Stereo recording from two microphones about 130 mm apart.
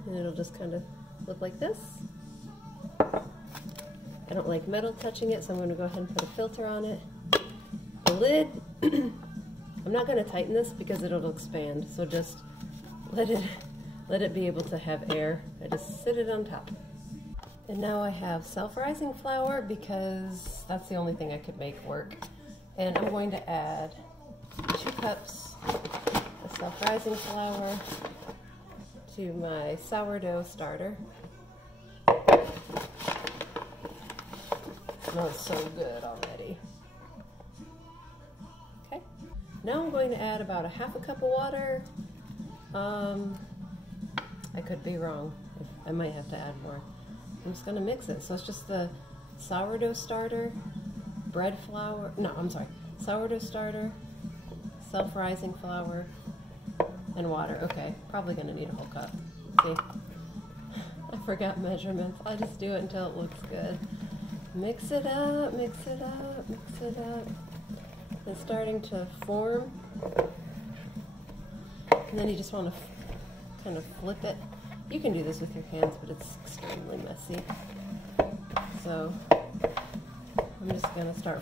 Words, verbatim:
And it'll just kind of look like this. I don't like metal touching it, so I'm going to go ahead and put a filter on it. The lid, I'm not going to tighten this because it'll expand, so just let it, let it be able to have air. I just sit it on top. And now I have self-rising flour because that's the only thing I could make work. And I'm going to add two cups of self-rising flour to my sourdough starter. It smells so good already. Okay, now I'm going to add about a half a cup of water. Um, I could be wrong. I might have to add more. I'm just going to mix it. So it's just the sourdough starter, bread flour, no, I'm sorry, sourdough starter, self-rising flour, and water. Okay, probably going to need a whole cup. See, I forgot measurements. I just do it until it looks good. Mix it up, mix it up, mix it up. It's starting to form. And then you just want to kind of flip it. You can do this with your hands, but it's extremely messy. So I'm just going to start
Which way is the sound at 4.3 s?
45° left (ahead or behind).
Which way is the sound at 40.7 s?
40° left (ahead or behind).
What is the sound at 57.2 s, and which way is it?
Speech, 45° left (ahead or behind).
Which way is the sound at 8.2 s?
45° left (ahead or behind).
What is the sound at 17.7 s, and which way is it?
A woman's voice, 40° left (ahead or behind).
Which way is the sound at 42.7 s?
45° left (ahead or behind).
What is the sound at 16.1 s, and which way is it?
A woman's voice, 45° left (ahead or behind).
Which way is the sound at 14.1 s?
45° left (ahead or behind).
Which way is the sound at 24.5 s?
15° left (ahead or behind).